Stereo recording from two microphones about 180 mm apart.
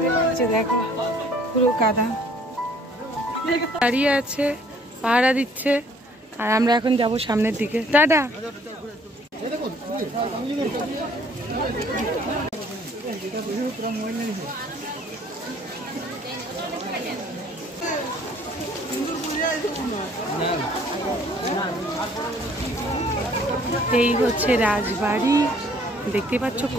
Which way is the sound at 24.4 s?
10° right (ahead or behind).